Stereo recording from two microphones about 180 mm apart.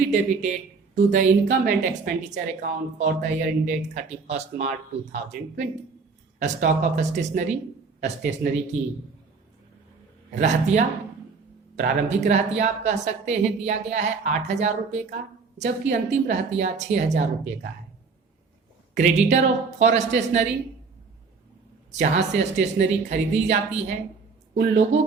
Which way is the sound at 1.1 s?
45° right (ahead or behind).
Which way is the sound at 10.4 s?
40° right (ahead or behind).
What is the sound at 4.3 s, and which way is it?
Speech, 40° right (ahead or behind).